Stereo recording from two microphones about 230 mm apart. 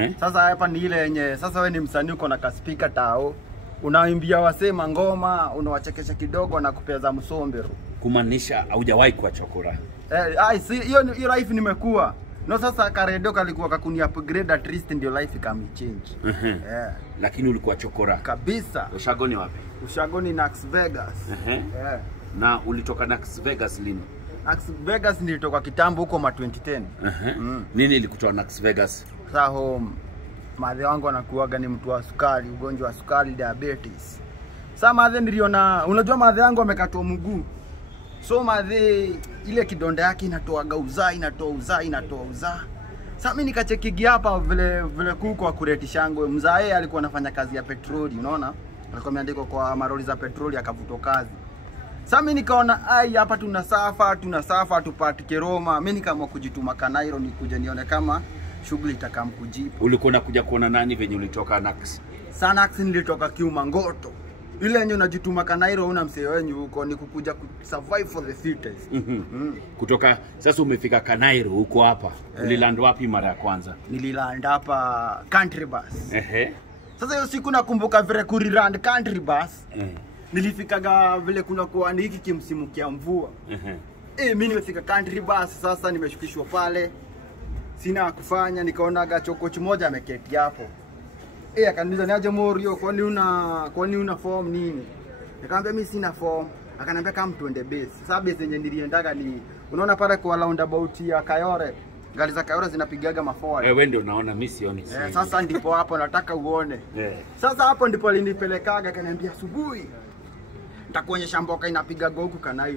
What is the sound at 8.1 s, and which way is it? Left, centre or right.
Speech, right.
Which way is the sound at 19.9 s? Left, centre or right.
Centre.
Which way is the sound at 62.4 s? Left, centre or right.
Centre.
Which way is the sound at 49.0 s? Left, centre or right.
Centre.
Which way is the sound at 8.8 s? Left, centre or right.
Right.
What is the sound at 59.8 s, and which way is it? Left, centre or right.
A man's voice, right.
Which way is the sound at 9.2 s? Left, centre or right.
Right.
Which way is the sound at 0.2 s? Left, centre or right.
Centre.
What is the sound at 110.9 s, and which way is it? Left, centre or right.
Speech, centre.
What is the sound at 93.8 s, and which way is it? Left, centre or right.
A man's voice, centre.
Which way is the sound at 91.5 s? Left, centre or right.
Centre.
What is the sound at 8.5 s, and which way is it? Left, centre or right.
Speech, right.